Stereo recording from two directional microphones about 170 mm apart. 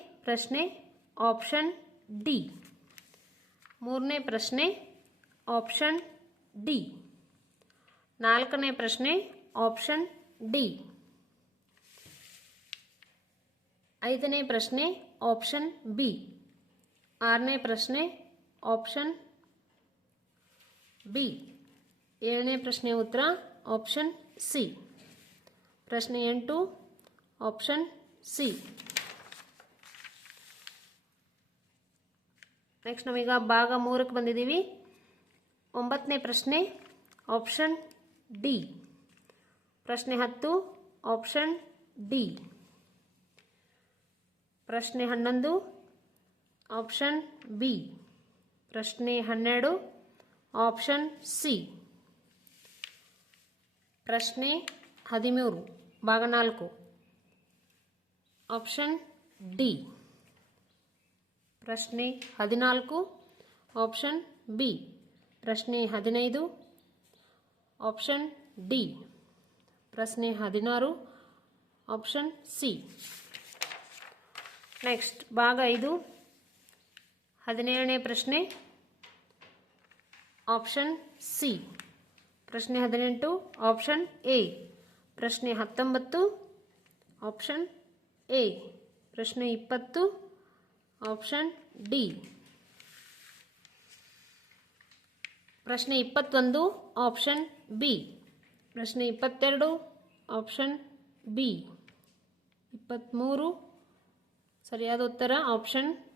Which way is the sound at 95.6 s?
25° right (ahead or behind).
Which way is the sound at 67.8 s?
30° right (ahead or behind).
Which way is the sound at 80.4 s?
20° right (ahead or behind).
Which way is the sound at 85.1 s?
15° right (ahead or behind).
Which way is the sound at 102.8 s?
30° right (ahead or behind).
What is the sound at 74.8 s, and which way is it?
Speech, 10° right (ahead or behind).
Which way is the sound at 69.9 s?
20° right (ahead or behind).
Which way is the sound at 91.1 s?
25° right (ahead or behind).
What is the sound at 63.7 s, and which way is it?
Speech, 25° right (ahead or behind).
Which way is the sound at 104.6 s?
30° right (ahead or behind).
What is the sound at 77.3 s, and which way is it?
Speech, 10° right (ahead or behind).